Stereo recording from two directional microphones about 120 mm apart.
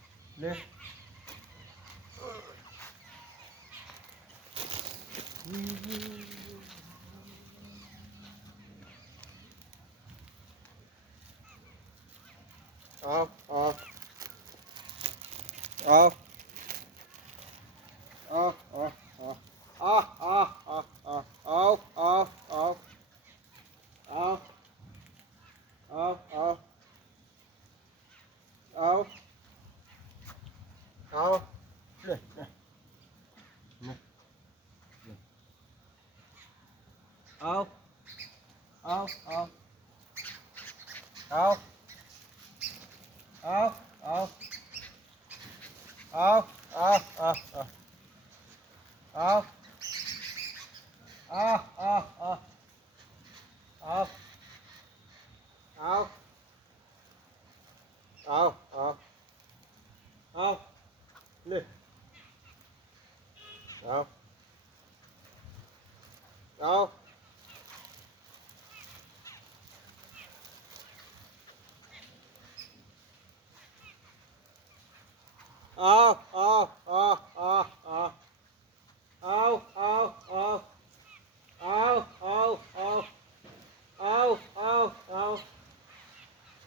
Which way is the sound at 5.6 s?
5° right (ahead or behind).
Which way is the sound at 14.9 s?
50° right (ahead or behind).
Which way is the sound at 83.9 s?
50° right (ahead or behind).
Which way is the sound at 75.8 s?
45° right (ahead or behind).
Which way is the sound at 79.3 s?
45° right (ahead or behind).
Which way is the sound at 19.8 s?
50° right (ahead or behind).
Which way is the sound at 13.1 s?
30° right (ahead or behind).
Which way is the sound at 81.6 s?
45° right (ahead or behind).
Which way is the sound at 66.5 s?
45° right (ahead or behind).